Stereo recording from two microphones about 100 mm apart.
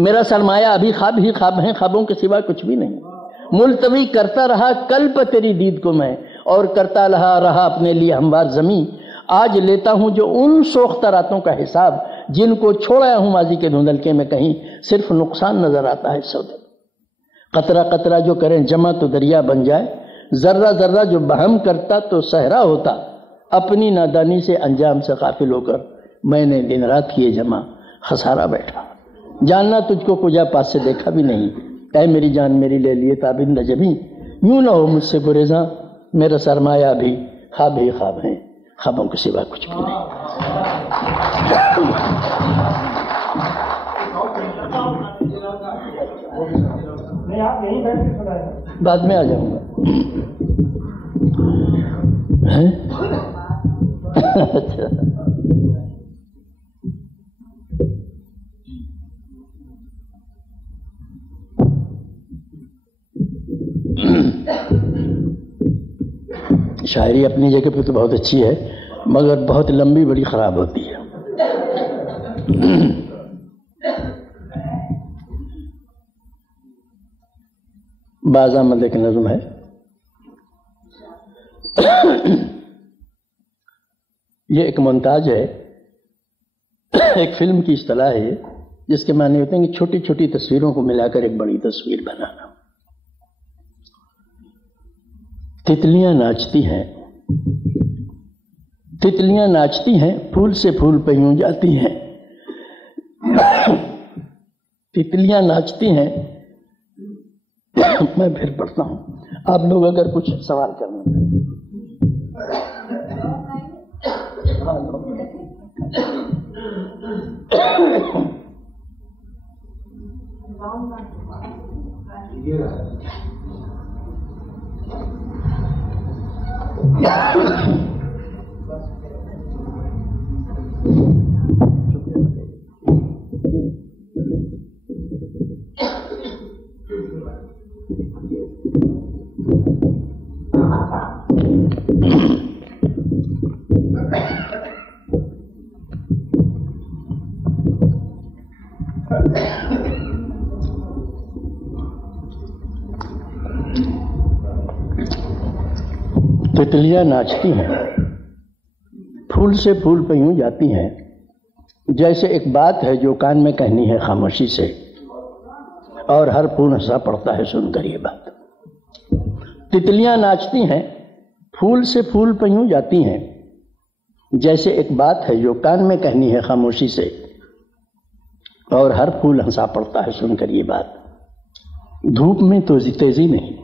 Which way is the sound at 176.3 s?
40° left (ahead or behind).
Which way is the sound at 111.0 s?
Centre (ahead or behind).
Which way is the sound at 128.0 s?
55° left (ahead or behind).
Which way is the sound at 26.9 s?
75° left (ahead or behind).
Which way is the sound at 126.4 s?
75° left (ahead or behind).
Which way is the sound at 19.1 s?
90° left.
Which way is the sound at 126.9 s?
55° left (ahead or behind).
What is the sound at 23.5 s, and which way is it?
A man's voice, 90° left.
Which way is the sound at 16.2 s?
45° left (ahead or behind).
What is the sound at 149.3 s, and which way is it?
Cough, 55° left (ahead or behind).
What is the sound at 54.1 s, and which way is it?
Cough, 65° left (ahead or behind).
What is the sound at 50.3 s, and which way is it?
Beatboxing, 30° left (ahead or behind).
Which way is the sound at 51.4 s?
35° left (ahead or behind).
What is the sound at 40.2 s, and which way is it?
Music, 55° left (ahead or behind).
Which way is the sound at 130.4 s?
70° left (ahead or behind).